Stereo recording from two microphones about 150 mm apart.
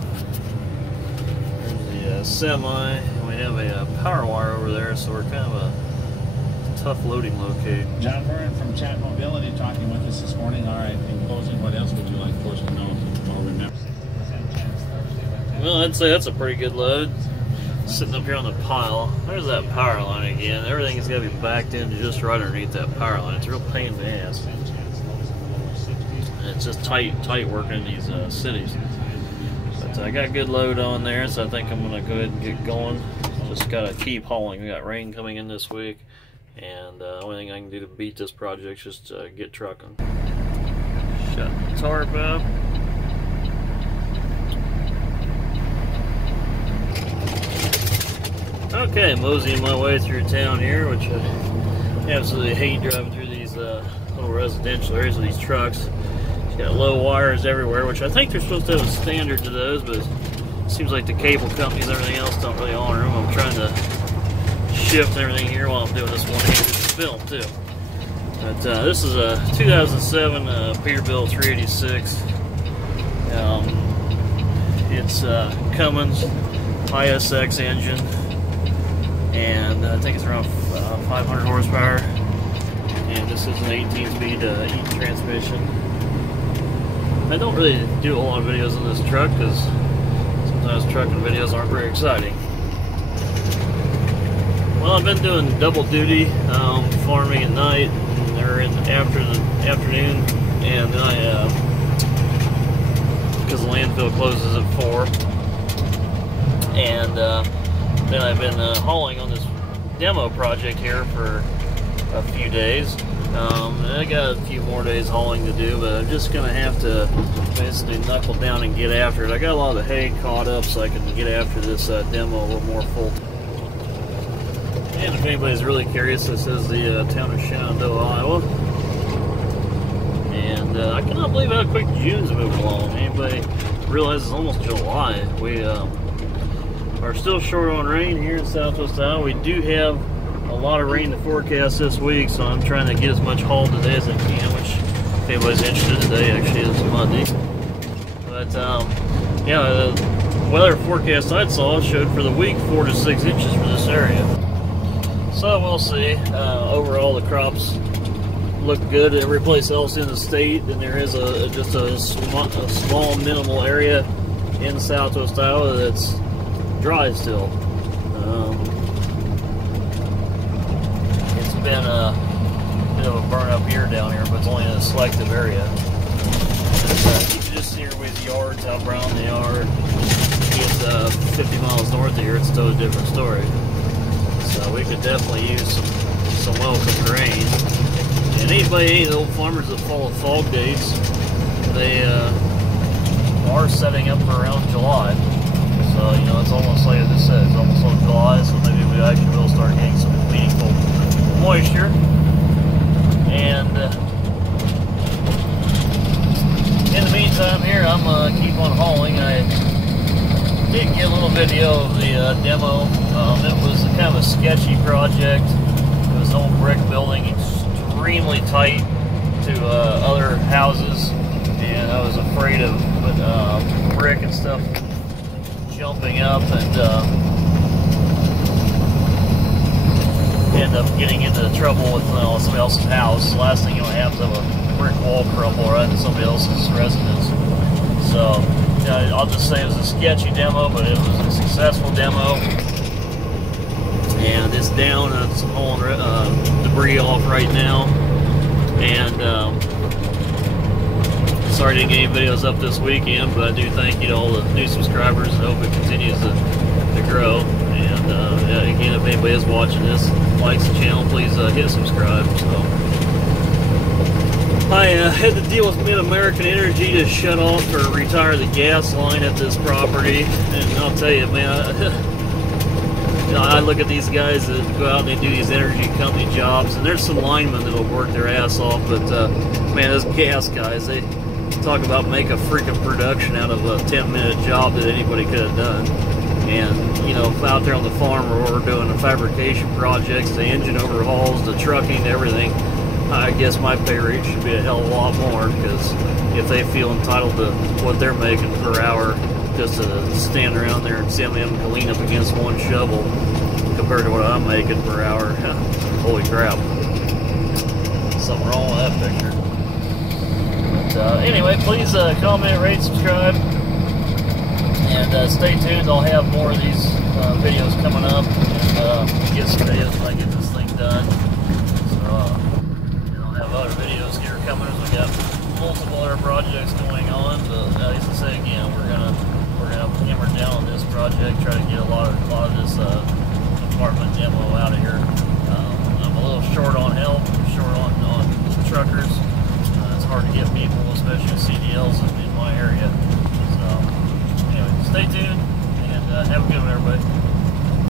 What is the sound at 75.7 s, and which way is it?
Speech, 5° left (ahead or behind).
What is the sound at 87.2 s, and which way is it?
Speech, 20° right (ahead or behind).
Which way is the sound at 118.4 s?
10° right (ahead or behind).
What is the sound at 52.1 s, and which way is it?
Speech, centre (ahead or behind).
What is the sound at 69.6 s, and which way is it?
Speech, 5° left (ahead or behind).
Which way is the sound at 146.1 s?
10° left (ahead or behind).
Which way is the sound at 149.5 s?
5° left (ahead or behind).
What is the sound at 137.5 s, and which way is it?
Speech, 5° left (ahead or behind).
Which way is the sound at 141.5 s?
20° left (ahead or behind).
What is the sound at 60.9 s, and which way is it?
Speech, 5° left (ahead or behind).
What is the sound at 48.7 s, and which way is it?
Speech, 15° right (ahead or behind).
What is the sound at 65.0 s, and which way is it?
Speech, 5° left (ahead or behind).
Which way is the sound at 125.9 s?
10° right (ahead or behind).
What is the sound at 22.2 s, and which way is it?
Speech, 5° right (ahead or behind).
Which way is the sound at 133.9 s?
5° left (ahead or behind).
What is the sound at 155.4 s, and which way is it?
Speech, centre (ahead or behind).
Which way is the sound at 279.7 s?
10° right (ahead or behind).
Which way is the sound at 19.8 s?
5° right (ahead or behind).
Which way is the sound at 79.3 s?
20° left (ahead or behind).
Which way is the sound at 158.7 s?
20° right (ahead or behind).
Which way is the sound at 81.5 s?
10° left (ahead or behind).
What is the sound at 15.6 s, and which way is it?
Speech, 10° right (ahead or behind).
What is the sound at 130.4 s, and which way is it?
Speech, centre (ahead or behind).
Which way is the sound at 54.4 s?
5° left (ahead or behind).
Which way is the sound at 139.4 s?
Centre (ahead or behind).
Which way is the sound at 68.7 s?
5° left (ahead or behind).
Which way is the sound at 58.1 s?
10° left (ahead or behind).